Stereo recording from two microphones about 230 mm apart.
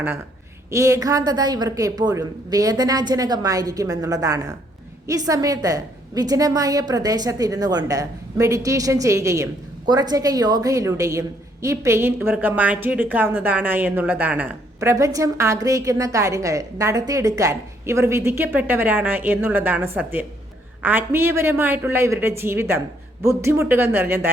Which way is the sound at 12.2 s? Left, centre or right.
Centre.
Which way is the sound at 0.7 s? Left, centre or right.
Centre.